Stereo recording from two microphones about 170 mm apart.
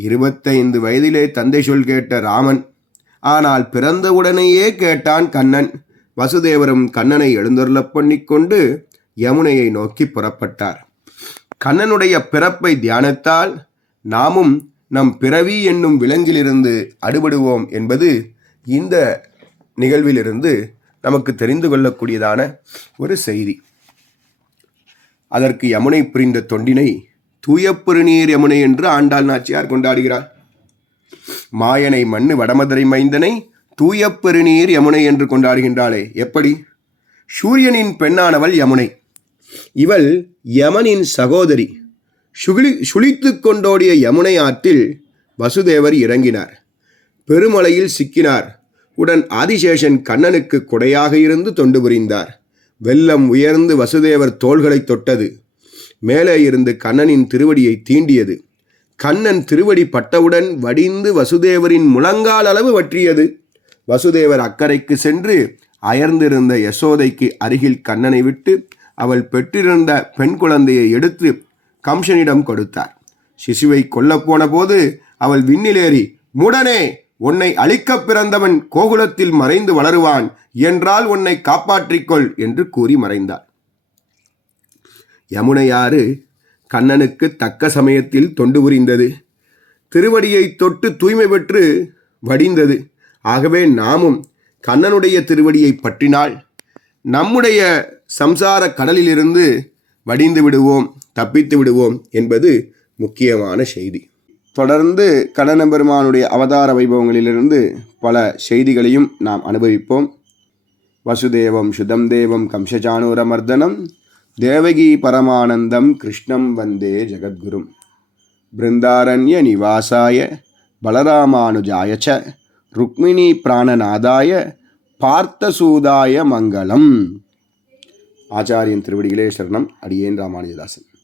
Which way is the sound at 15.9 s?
25° left (ahead or behind).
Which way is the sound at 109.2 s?
10° left (ahead or behind).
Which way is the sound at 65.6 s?
15° left (ahead or behind).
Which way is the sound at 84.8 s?
20° left (ahead or behind).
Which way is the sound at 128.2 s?
15° left (ahead or behind).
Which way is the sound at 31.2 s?
15° left (ahead or behind).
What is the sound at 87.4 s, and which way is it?
Speech, 10° left (ahead or behind).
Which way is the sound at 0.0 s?
15° left (ahead or behind).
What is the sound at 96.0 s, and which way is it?
A man's voice, centre (ahead or behind).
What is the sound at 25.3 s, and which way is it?
Speech, 10° left (ahead or behind).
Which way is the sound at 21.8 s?
10° left (ahead or behind).